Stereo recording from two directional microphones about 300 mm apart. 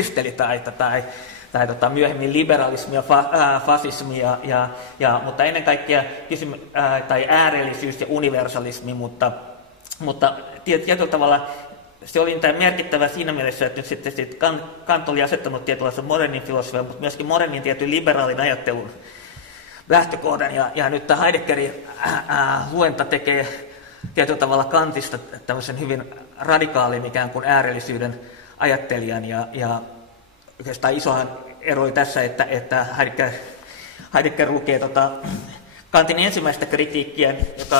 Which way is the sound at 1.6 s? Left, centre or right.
Left.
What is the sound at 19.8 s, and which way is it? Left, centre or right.
A man's voice, left.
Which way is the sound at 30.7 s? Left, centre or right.
Left.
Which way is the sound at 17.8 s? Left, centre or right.
Left.